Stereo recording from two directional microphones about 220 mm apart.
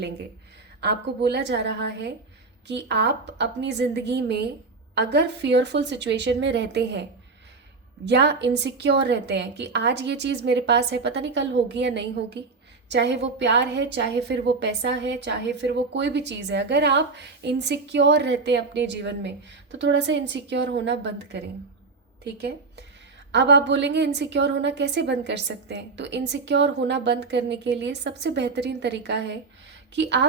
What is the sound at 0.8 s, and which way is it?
A woman's voice, 50° right (ahead or behind).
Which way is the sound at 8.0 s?
50° right (ahead or behind).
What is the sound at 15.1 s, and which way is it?
A woman's voice, 55° right (ahead or behind).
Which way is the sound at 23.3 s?
50° right (ahead or behind).